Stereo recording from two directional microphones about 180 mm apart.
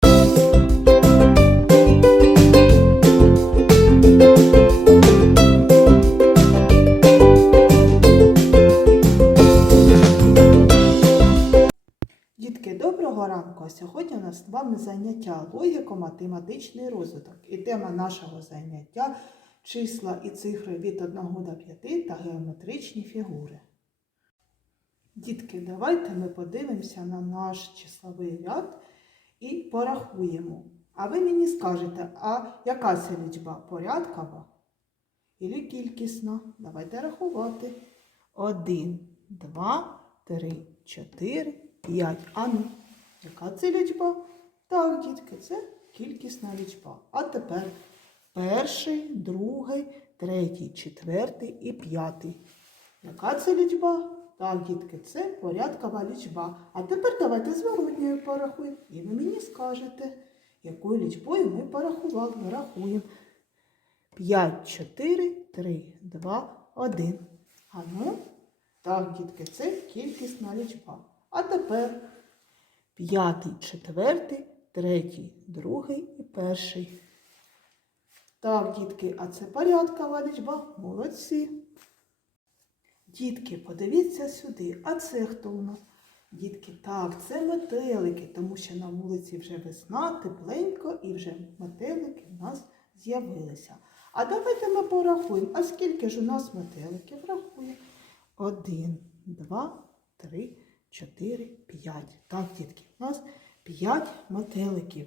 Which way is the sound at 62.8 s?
35° right (ahead or behind).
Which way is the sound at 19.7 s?
20° right (ahead or behind).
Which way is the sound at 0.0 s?
Centre (ahead or behind).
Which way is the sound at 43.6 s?
25° right (ahead or behind).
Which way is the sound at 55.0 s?
25° right (ahead or behind).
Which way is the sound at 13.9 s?
20° right (ahead or behind).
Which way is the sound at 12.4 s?
15° right (ahead or behind).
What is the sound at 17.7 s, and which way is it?
A woman's voice, 15° right (ahead or behind).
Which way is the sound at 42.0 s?
15° right (ahead or behind).